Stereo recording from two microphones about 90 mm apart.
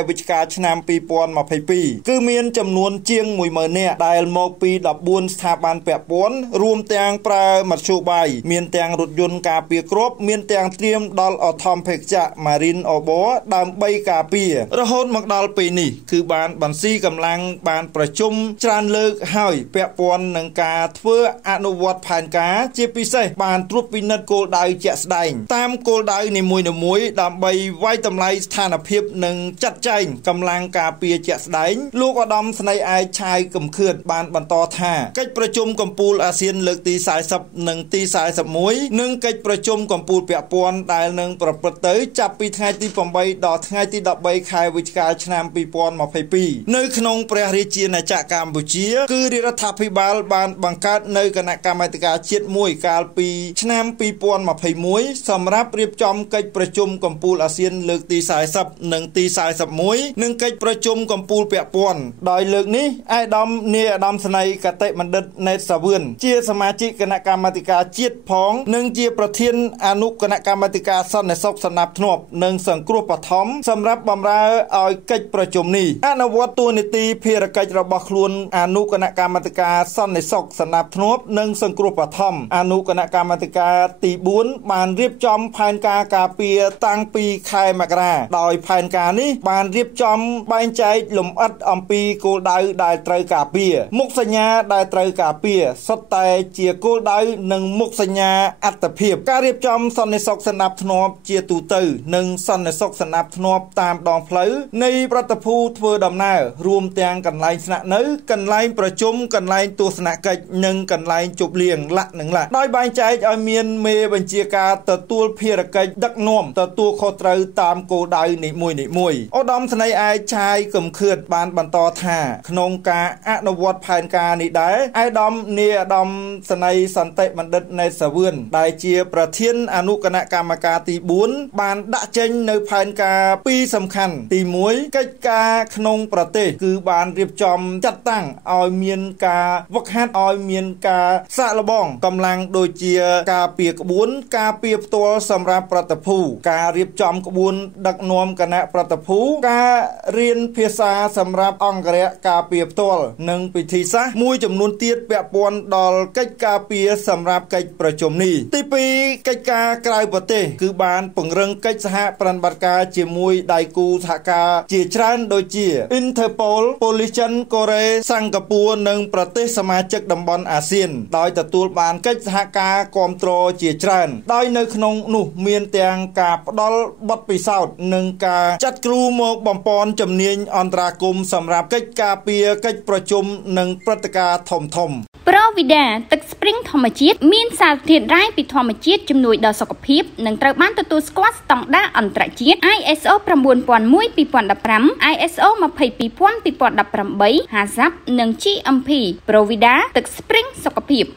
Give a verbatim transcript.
วิชาชนามปีปอนมาไพปีคือเมียนจำนวนเจียงมวยเมื่อเนี่ยได้มอกปีดับบุญสถาบันแปะปนรวมแตงปลามัดชูใบเมียนแตงรถยนต์กาเปียกรบเมียนแตงเตรียมดอลอทอมเพกจะมารินอโบดามใบกาเปียระหดมักดอลปีนี่คือบานบันซีกำลังบานประชุมจานเลิกหายแปะปนหนังกาเพื่ออนุวัตผ่านกาเจปิเซบานตรุปินัดโกลไดเจสไดตามโกลไดในมวยในมวยดามใบไว้ตำไลสถานเพียบหนึ่งจัดใจกำลังกาเปียเจสไดลูกอดอมสไนไอชายกำเขื่อนบานบรรทอท่ากิจประชุมกัมพูลอาเซียนเลิกตีสายสับหนึ่งตีสายสับมวยหนึ่งกิจประชุมกัมพูลเปียปอนได้หนึ่งประประเตยจับปีไทยตีปมใบดอกไทยตีดับใบคายวิชาชนามปีปอนมาไพปีในขนมเปรียริจีนจากกัมพูชีคือรัฐพิบาลบานบังคับในคณะกรรมการเชียดมวยกาลปีชนามปีปอนมาไพมวยสำหรับเรียบจอมกิจประชุมกัมพูลอาเซียนเลิกตีสายสับหนึ่งตีสายสับมวยหนึ่งกิจประชุมกัมพูลเปียปอนโดยเลิกนี้ไอ้ดอมเนี่ยดอมสไนกะเตมันเดในสวรรค์เจียสมาชิกคณะกรรมการเชียดพ้องหนึ่งเจียประเทียนอนุคณะกรรมการสั้นในซอกสนับทนบหนึ่งสังครุปฐมสำหรับบำราเอากิจประชุมนี้อนุวัตตัวนิติเพียรกิจระบคลุนอนุคณะกรรมการสั้นในซอกสนับทนบหนึ่งสังครุปฐมอนุคณะกรรมการตีบุญบานเรียบจอมผ่านกากาเปียตั้งปีคายมกราโดยผ่านกานี้บานเรียบจอมบานใจหลุมอัดอัมปีโกลได้ได้ไตรกาเปียมุกสัญญาได้ไตรกาเปียสไตเจียโกลได้หนึ่งมุกสัญญาอัตเพียบการเรียบจอมสันในซอกสนับทนบเจียตูเตอร์หนึ่งสันในซอกสนับทนบตามดองเพลย์ในประตภูเทอดำนารวมแตงกันไลน์สนะเนื้อกันไลน์ประชุมกันไลน์ตัวสนะกิจหนึ่งกันไลน์จบเลี้ยงละหนึ่งละโดยบานใจเอาเมียนเมบัญชีการตัดตัวเพียรกิจดักนอมตัดตัวโคตรตามโกได้ในมวยในมวยอดอมสไนไอชายกำเขื่อนบานบรรทอท่าขนงกาอนุวัตผ่านกาในได้ไอดอมเนียดอมสไนสันเตมันเดในสวรรค์ได้เจียประเทียนอนุคณะกรรมการตีบุญบานดะเจนในผ่านกาปีสำคัญตีมวยกิจกาขนงประเทศคือบานเรียบจอมจัดตั้งออยเมียนกาวักฮัดออยเมียนกาสะละบองกำลังโดยเจียกาเปียกบุญกาเปียบตัวสำหรับประตภูการเรียบจอมกบุญดักนวมคณะประตภูการเรียนเพียษาสำหรับองกระกาเปียบตัวหนึ่งปิธีซะมวยจำนวนเตียดแปะปนดอลกิจกาเปียสำหรับกิจประชุมนี้ที่ปีกิจกากลายประเทศคือบานปงเริงกิจสหปฏิบัติการเจียมวยไดกูสหกาเจียชรันโดยเจียอินเตอร์โพลโพลิชันโกเรสังกปูหนึ่งประเทศสมาชิกดัมบอลอาเซียนโดยตัดตัวบานกิจสหกากอมโตรเจียชรันโดยในขนมนุเมียนเตียงกาดอลบัดปีเศร้าหนึ่งกาจัดครูโมกบอมปอนจำเนียนอันตรากรมสำหรับกิจกาเปียกิจประชุมหนึ่งปฏิกาถมถมโปรวิดาตึกสปริงธรรมจิตมีสารเทียนไร้ปิดธรรมจิตจำนวนดาวสกปรกหนึ่งตระบ้านตัวสควอตต้องได้อันตรจิต ไอ เอส โอ ประมวลปอนมวยปีปอนดับรำ ไอ เอส โอ มาเผยปีปอนปีปอนดับรำใบหาซับหนึ่งจี เอ็ม พี โปรวิดาตึกสปริงสกปรก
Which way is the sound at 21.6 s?
35° right (ahead or behind).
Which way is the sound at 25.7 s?
45° right (ahead or behind).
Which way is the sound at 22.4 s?
45° right (ahead or behind).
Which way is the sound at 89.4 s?
30° right (ahead or behind).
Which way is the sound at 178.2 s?
40° right (ahead or behind).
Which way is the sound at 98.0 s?
35° right (ahead or behind).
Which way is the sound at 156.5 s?
35° right (ahead or behind).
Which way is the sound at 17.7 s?
45° right (ahead or behind).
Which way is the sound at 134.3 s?
30° right (ahead or behind).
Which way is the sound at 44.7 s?
50° right (ahead or behind).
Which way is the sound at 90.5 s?
30° right (ahead or behind).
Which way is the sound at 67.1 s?
40° right (ahead or behind).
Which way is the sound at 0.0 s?
35° right (ahead or behind).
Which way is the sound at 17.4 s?
30° right (ahead or behind).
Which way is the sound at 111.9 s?
30° right (ahead or behind).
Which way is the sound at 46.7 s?
60° right (ahead or behind).